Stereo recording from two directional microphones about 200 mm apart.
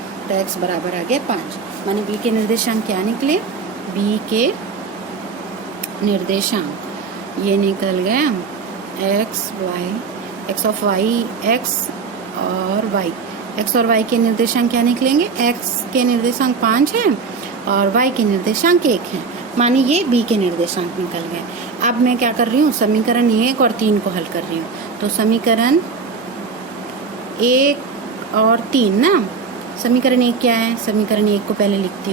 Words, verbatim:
तो x बराबर आ गया पाँच। माने b के निर्देशांक क्या निकले, b के निर्देशांक ये निकल गए x y, x of y x और y, x और y के निर्देशांक क्या निकलेंगे, x के निर्देशांक पाँच है और y के निर्देशांक एक है, माने ये b के निर्देशांक निकल गए। अब मैं क्या कर रही हूँ, समीकरण एक और तीन को हल कर रही हूँ। तो समीकरण एक और तीन ना, समीकरण एक क्या है, समीकरण एक को पहले लिखती हूँ।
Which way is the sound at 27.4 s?
45° right (ahead or behind).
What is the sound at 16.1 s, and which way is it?
A woman's voice, 45° right (ahead or behind).